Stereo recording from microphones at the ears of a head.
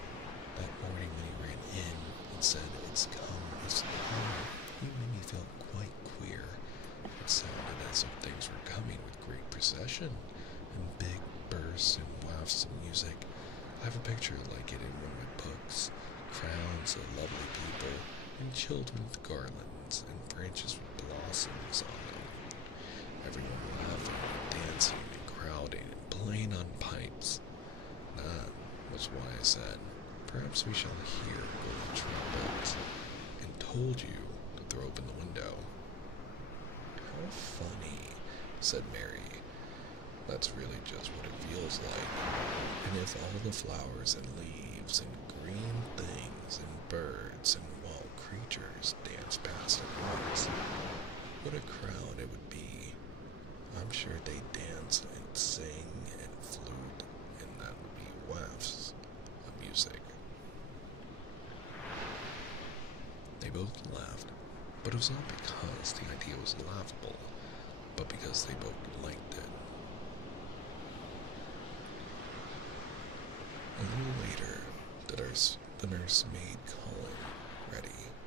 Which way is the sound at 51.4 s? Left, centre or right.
Right.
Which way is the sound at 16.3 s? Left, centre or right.
Left.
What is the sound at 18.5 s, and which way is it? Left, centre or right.
Speech, left.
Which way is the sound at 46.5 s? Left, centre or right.
Right.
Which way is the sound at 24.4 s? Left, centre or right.
Left.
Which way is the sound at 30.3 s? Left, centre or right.
Left.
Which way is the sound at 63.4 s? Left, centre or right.
Left.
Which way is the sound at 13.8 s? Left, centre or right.
Left.